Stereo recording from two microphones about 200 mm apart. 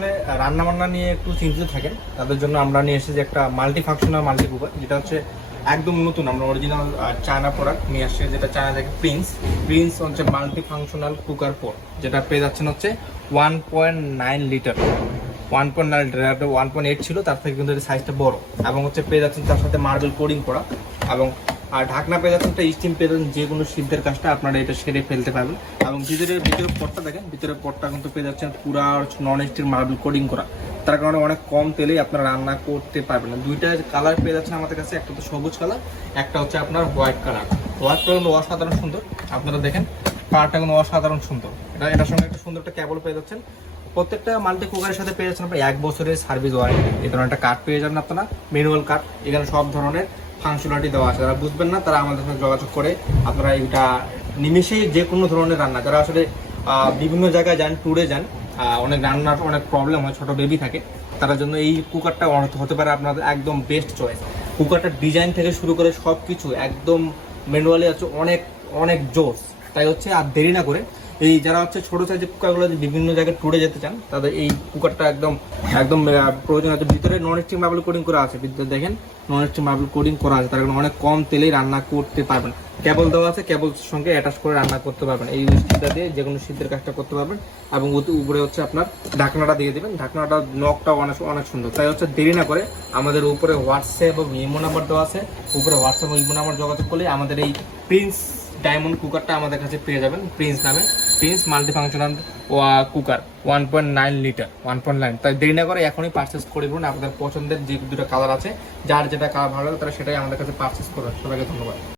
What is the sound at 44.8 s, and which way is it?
Speech, centre (ahead or behind).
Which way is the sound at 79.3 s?
20° right (ahead or behind).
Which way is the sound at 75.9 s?
15° right (ahead or behind).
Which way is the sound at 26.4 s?
15° right (ahead or behind).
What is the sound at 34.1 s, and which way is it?
Speech, centre (ahead or behind).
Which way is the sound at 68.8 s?
10° right (ahead or behind).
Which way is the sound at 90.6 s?
10° right (ahead or behind).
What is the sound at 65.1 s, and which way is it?
Speech, centre (ahead or behind).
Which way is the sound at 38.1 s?
Centre (ahead or behind).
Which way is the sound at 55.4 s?
5° right (ahead or behind).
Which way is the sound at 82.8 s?
10° right (ahead or behind).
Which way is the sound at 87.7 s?
20° right (ahead or behind).